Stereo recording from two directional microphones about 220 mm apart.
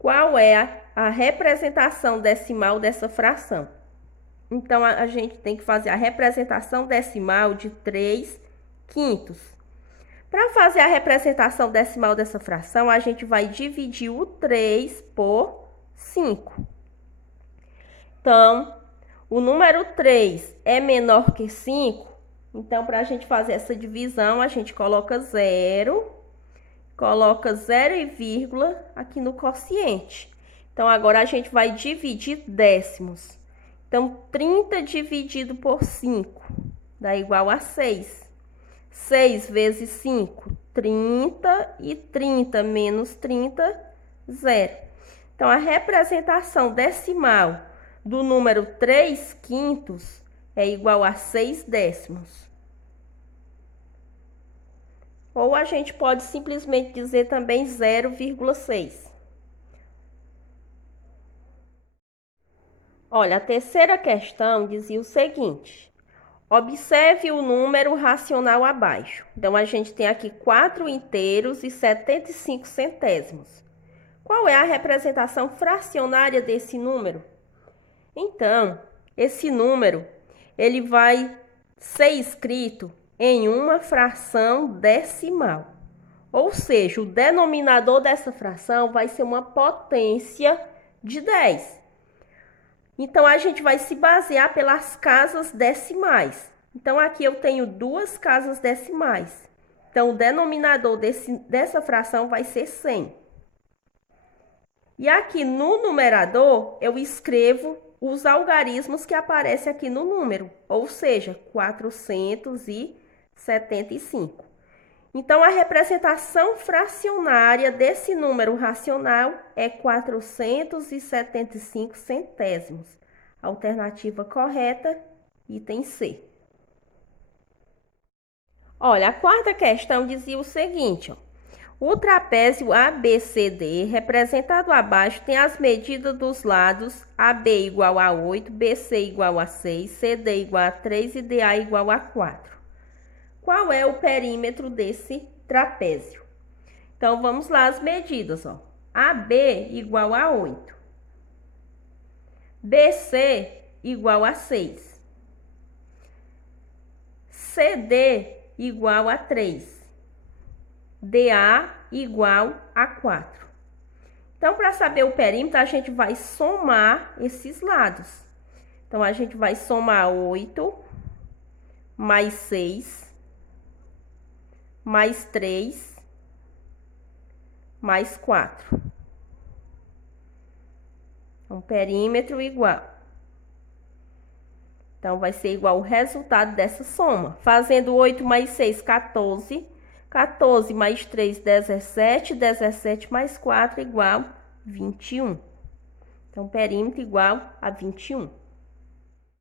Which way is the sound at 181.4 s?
40° left (ahead or behind).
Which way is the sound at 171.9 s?
35° left (ahead or behind).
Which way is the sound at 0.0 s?
35° left (ahead or behind).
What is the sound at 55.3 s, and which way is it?
A woman's voice, 40° left (ahead or behind).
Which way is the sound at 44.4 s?
40° left (ahead or behind).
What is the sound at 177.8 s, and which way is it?
A woman's voice, 40° left (ahead or behind).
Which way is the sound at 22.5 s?
25° left (ahead or behind).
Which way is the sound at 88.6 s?
40° left (ahead or behind).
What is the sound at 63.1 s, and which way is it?
A woman's voice, 30° left (ahead or behind).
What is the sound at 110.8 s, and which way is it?
A woman's voice, 45° left (ahead or behind).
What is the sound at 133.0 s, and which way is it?
A woman's voice, 40° left (ahead or behind).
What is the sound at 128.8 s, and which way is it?
A woman's voice, 25° left (ahead or behind).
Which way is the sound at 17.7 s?
30° left (ahead or behind).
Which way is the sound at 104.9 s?
45° left (ahead or behind).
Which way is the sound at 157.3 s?
40° left (ahead or behind).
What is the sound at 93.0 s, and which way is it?
A woman's voice, 45° left (ahead or behind).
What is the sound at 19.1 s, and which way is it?
A woman's voice, 35° left (ahead or behind).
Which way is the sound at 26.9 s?
40° left (ahead or behind).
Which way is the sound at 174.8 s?
35° left (ahead or behind).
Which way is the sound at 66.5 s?
40° left (ahead or behind).